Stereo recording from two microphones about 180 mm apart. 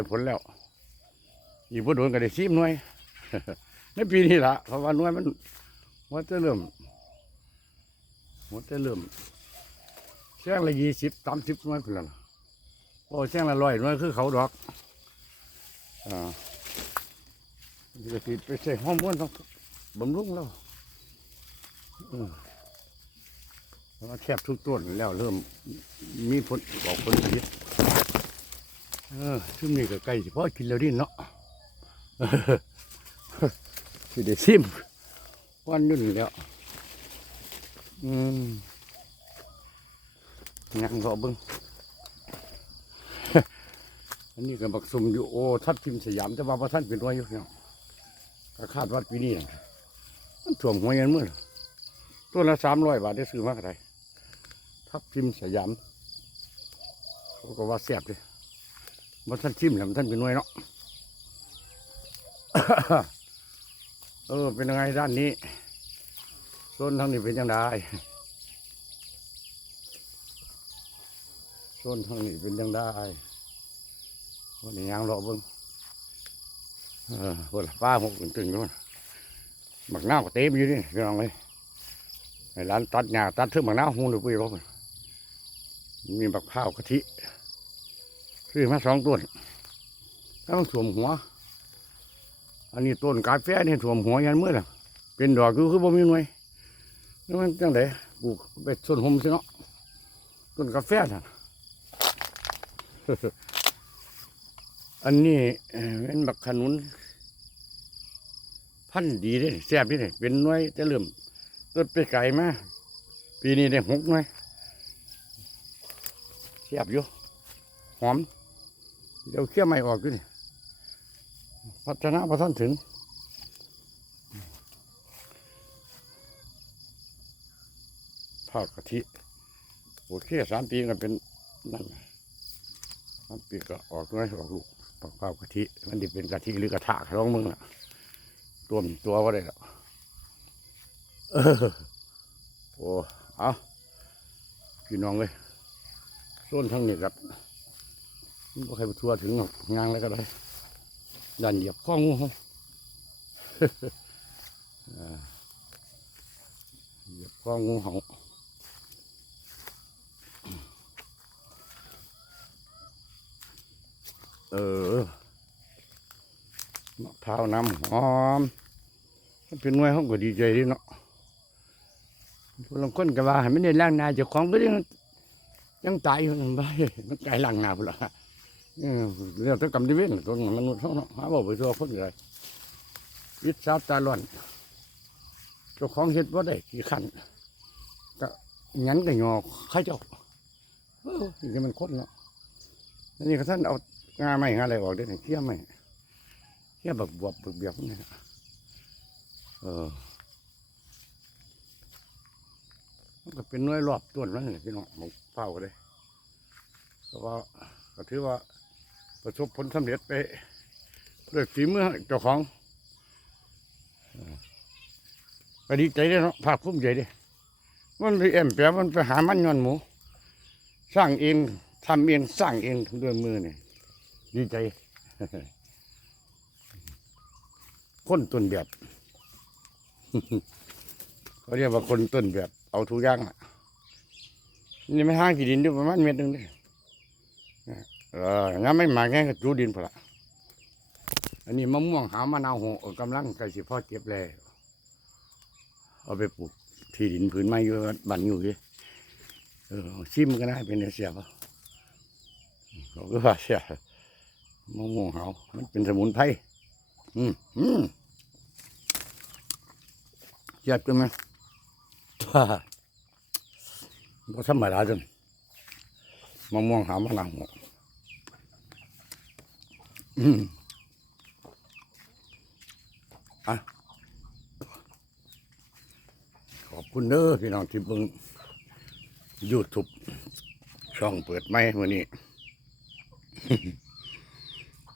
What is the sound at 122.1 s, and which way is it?
Speech, 20° right (ahead or behind).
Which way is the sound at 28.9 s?
10° left (ahead or behind).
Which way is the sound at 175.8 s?
20° left (ahead or behind).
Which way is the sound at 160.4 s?
30° left (ahead or behind).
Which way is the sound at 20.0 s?
20° left (ahead or behind).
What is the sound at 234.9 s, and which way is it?
Speech, centre (ahead or behind).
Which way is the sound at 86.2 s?
5° left (ahead or behind).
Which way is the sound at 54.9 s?
25° left (ahead or behind).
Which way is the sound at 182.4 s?
30° left (ahead or behind).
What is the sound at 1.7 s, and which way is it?
Speech, centre (ahead or behind).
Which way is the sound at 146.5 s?
35° left (ahead or behind).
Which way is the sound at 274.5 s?
20° left (ahead or behind).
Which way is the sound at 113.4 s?
5° right (ahead or behind).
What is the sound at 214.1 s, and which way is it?
Wild animals, 5° left (ahead or behind).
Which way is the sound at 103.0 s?
35° left (ahead or behind).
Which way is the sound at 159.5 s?
20° left (ahead or behind).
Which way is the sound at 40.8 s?
20° left (ahead or behind).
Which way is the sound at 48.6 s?
25° left (ahead or behind).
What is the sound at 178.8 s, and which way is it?
Cricket, 35° left (ahead or behind).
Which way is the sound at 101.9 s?
25° left (ahead or behind).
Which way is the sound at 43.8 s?
25° left (ahead or behind).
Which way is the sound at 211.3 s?
10° left (ahead or behind).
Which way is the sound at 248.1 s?
Centre (ahead or behind).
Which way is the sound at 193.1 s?
15° left (ahead or behind).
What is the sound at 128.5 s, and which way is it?
Cricket, 10° left (ahead or behind).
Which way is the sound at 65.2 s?
10° left (ahead or behind).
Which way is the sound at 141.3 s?
15° left (ahead or behind).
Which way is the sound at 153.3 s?
20° left (ahead or behind).